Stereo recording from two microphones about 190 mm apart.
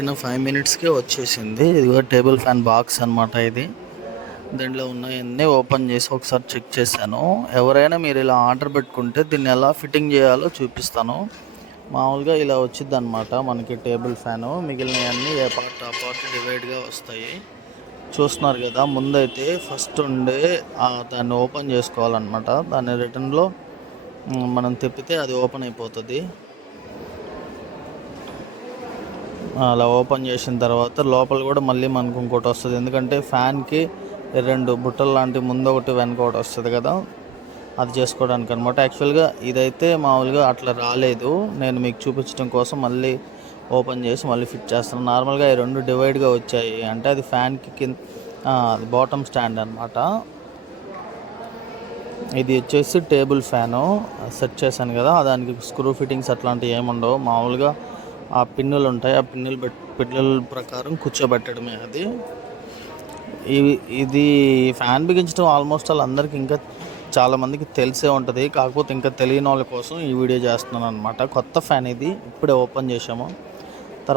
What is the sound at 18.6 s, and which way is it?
A man's voice, 40° right (ahead or behind).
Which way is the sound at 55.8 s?
35° right (ahead or behind).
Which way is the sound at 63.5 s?
35° right (ahead or behind).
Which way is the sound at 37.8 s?
35° right (ahead or behind).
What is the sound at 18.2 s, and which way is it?
A man's voice, 40° right (ahead or behind).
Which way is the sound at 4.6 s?
50° right (ahead or behind).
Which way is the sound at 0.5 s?
45° right (ahead or behind).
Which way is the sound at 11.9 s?
40° right (ahead or behind).